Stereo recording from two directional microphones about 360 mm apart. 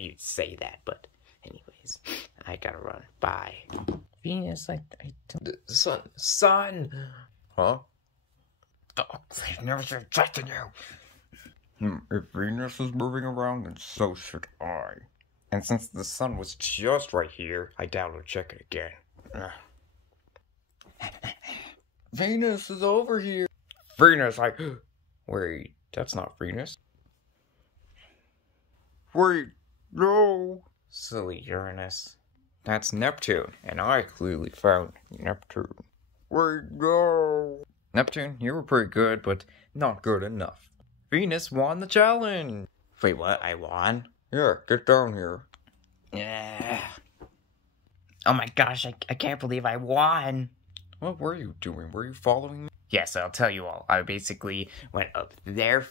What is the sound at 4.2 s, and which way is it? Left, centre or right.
Speech, centre.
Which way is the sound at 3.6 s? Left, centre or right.
Left.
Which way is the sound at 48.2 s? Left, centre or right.
Centre.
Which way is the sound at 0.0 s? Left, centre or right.
Centre.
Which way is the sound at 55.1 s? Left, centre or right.
Centre.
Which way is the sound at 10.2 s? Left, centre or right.
Centre.